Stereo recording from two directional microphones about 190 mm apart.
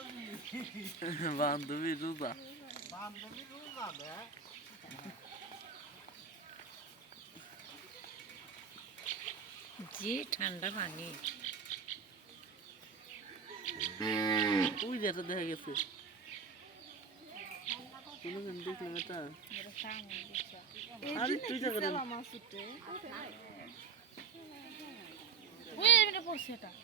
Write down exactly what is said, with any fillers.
বান্ধবী রোজা বান্ধবী রোজা বে যে ঠান্ডা পানি ওই যেটা দেখা গেছে কোনদিন দেখলাম এটা আরে তুই যা করে মাছ উঠে ওই এটা পড়ছে এটা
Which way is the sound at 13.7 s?
40° left (ahead or behind).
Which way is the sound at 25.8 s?
70° left (ahead or behind).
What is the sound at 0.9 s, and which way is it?
Speech, 45° left (ahead or behind).